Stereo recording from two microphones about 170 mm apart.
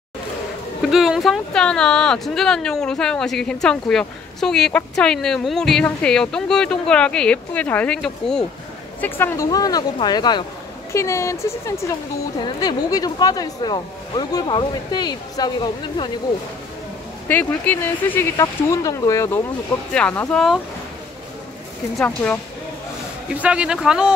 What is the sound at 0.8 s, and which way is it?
Speech, 5° right (ahead or behind).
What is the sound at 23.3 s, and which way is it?
Speech, 5° right (ahead or behind).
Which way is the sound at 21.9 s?
10° left (ahead or behind).